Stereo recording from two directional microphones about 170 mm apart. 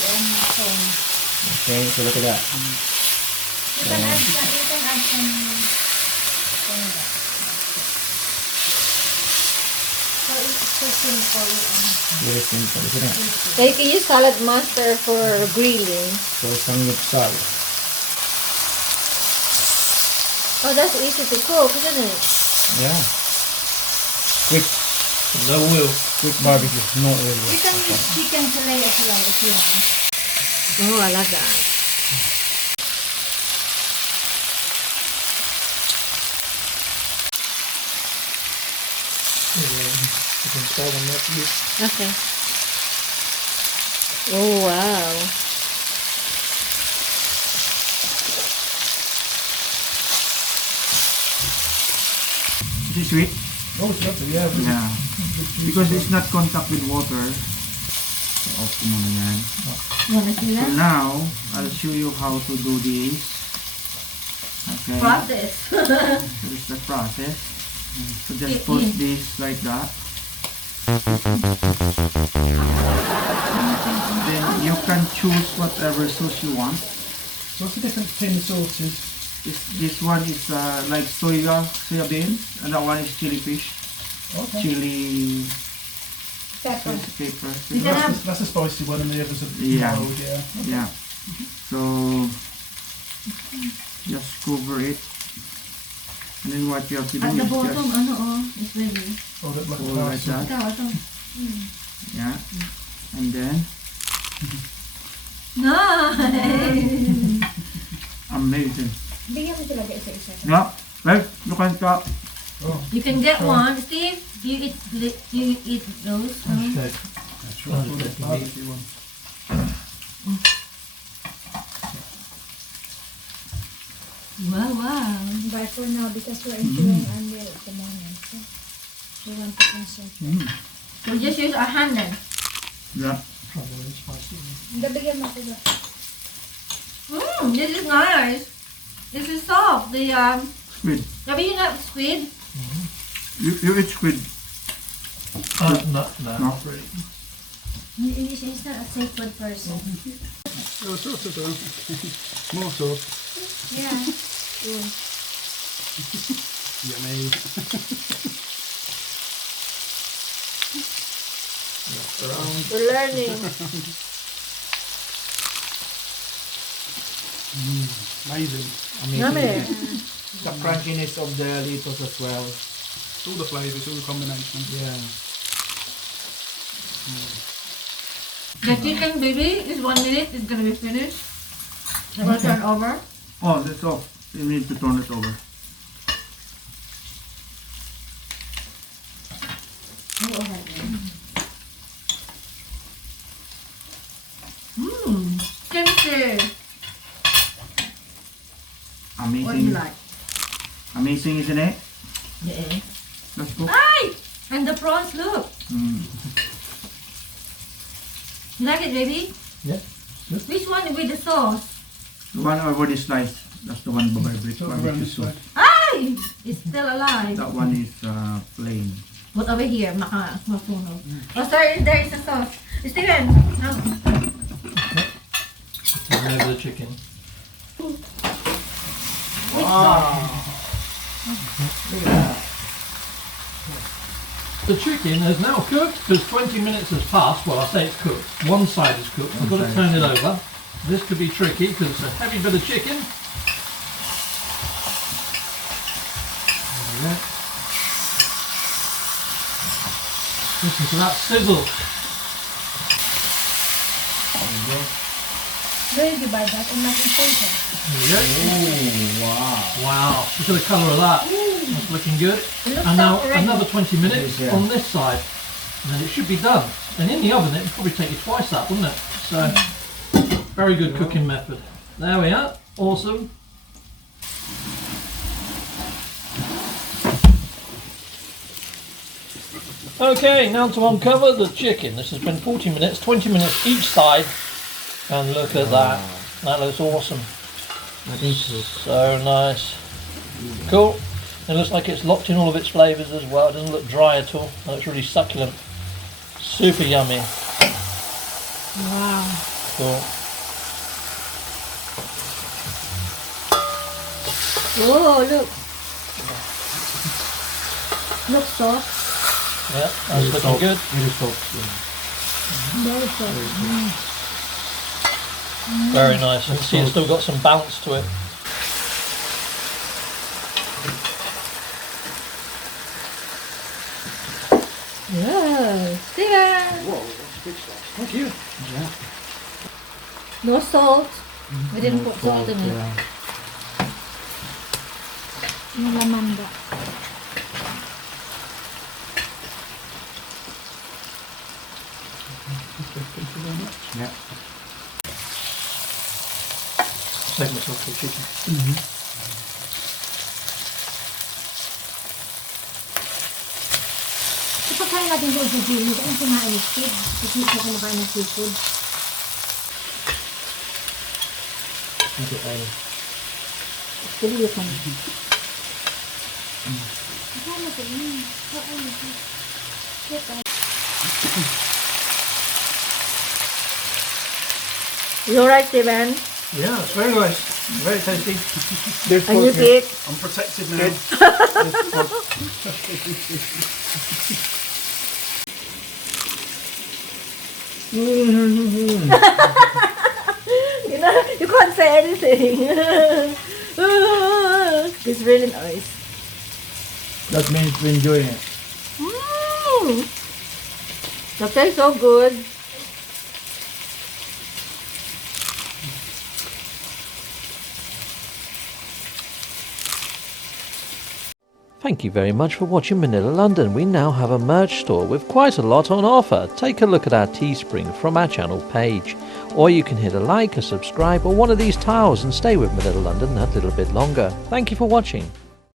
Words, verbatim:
Okay, sudah tidak? You can add, you can add some. So it's so simple. Very simple, isn't it? Yeah, you can use Salad Master for grilling. So samgyeopsal. Oh, that's easy to cook, isn't it? Yeah. Quick. No oil. Quick barbecue. No oil. You can use chicken fillet as well if you want. Oh, I love that. You can try them next week. Okay. Oh, wow. Is it sweet? Oh, it's not. Yeah. Yeah. Because it's not contact with water. So, off mo na yan. So now, I'll show you how to do this. Okay. Process. Here's the process. So just put this like that. Then you can choose whatever sauce you want. What's the difference between the sauces? This, this one is uh, like soya, soya bean, and that one is chili fish. Okay. Chili pepper. pepper. That's, that's, that's a spicy one, and the others are yeah. mild, yeah. Okay. Yeah. So just cover it, and then what you have to do At is the bottom, just ano, oh, it's ready. Fold it like, fold like that. Mm. Yeah, and then nice. Amazing. Bigyan mo sila isa-isa. Yeah, right. You can stop. Oh, you can get one, Steve. You eat, you eat those. Okay. That's right. That's the easy one. Wow, wow. But for now, because we're enjoying mm. our meal at the moment, so we want to concentrate. Mm. So just use our hand then. Yeah. Probably spicy. Bigyan mo sila. Mmm, this is nice. This is soft. The um. Squid. Have you not squid? Mm-hmm. You you eat squid? Uh, not no. Not really. He's not a sacred person. Oh, sauce as well. More sauce. Yeah. Mm. Yummy. We're learning. Mm, amazing. Amazing. The crunchiness of the lettuce as well. All the flavours, all the combination. Yeah. Mm. The chicken, baby, is one minute. It's gonna be finished. I'm gonna turn over. Oh, that's off. You need to turn it over. Oh, okay. Mmm, kimchi. Amazing. What do you like? Amazing, isn't it? Yeah. Let's go. Ay! And the prawns, look. Mm. You like it, baby? Yeah. Good. Which one with the sauce? The one already sliced. That's the one by barbecue sauce. Ay! It's still alive. That one is uh, plain. Put over here, maka masunog. Mm. Oh, sorry, there is a sauce. Steven, no. Never the chicken. Wow. Look at that. The chicken has now cooked because twenty minutes has passed. Well, I say it's cooked. One side is cooked. I've got to turn it over. This could be tricky because it's a heavy bit of chicken. There we go. Listen to that sizzle. There we go. Where did you buy that? In Mac and Station. There we go. Oh, wow. Wow. Look at the colour of that. Ooh. That's looking good. And now another twenty minutes is, yeah. on this side. And then it should be done. And in the oven it would probably take you twice that, wouldn't it? So, very good wow. cooking method. There we are. Awesome. Okay, now to uncover the chicken. This has been forty minutes, twenty minutes each side. And look at wow. that. That looks awesome. I think so. So nice. Cool. It looks like it's locked in all of its flavours as well. It doesn't look dry at all. It looks really succulent. Super yummy. Wow. Cool. Oh, look. Looks soft. Yeah, that's looking soft. Good. Very soft. Yeah. Very soft. Mm. Very nice. You can see it's still got some bounce to it. Yeah, see that? Whoa, that's big stuff. Thank you. Yeah. No salt. We didn't no put salt, salt in yeah. it. No lamanda. Thank you very much. Yeah. Save myself for chicken. Mm-hmm. Ipakain natin doon sa Jimmy. Ang kumain ng kid. Kasi ito kumakain ng seafood. Ito tayo. Actually, ito kami. Ito na ito. Ito tayo. You alright, Steven? Yeah, it's very nice. Very tasty. And you see it? I'm protected now. Mm-hmm. You know, you can't say anything. It's really nice. That means you're enjoying it. Mm. That tastes so good. Thank you very much for watching Manila London. We now have a merch store with quite a lot on offer. Take a look at our Teespring from our channel page. Or you can hit a like, a subscribe or one of these tiles and stay with Manila London that little bit longer. Thank you for watching.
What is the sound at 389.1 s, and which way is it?
Speech, 15° right (ahead or behind).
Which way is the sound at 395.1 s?
20° right (ahead or behind).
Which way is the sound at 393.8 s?
15° right (ahead or behind).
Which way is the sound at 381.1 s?
10° right (ahead or behind).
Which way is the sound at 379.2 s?
10° right (ahead or behind).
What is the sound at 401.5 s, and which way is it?
Speech, 5° right (ahead or behind).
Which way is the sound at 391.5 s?
15° right (ahead or behind).